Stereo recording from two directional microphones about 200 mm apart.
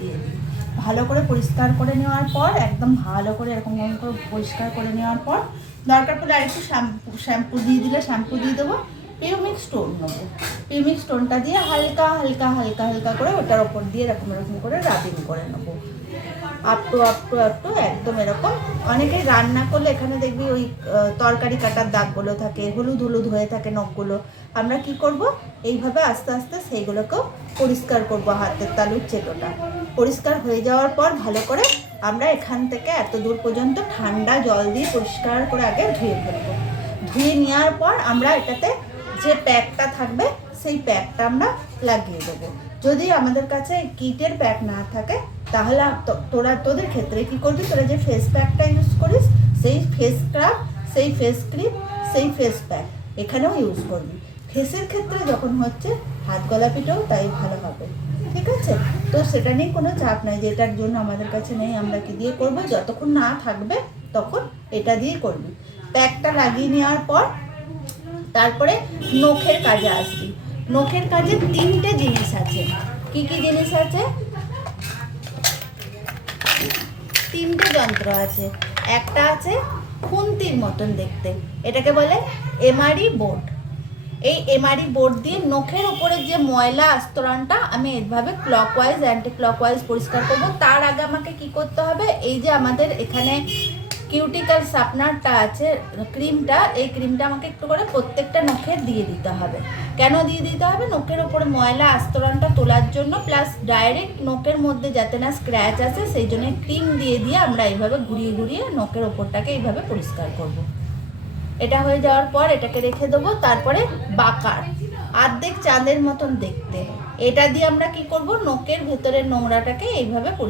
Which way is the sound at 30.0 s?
20° left (ahead or behind).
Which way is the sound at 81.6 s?
30° left (ahead or behind).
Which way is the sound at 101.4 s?
30° left (ahead or behind).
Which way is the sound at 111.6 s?
25° left (ahead or behind).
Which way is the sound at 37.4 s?
20° left (ahead or behind).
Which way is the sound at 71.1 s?
30° left (ahead or behind).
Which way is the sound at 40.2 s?
20° left (ahead or behind).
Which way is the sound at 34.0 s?
25° left (ahead or behind).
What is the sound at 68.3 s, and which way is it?
A woman's voice, 25° left (ahead or behind).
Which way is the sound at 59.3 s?
25° left (ahead or behind).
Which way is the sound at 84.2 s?
40° left (ahead or behind).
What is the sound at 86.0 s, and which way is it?
A woman's voice, 20° left (ahead or behind).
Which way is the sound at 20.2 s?
20° left (ahead or behind).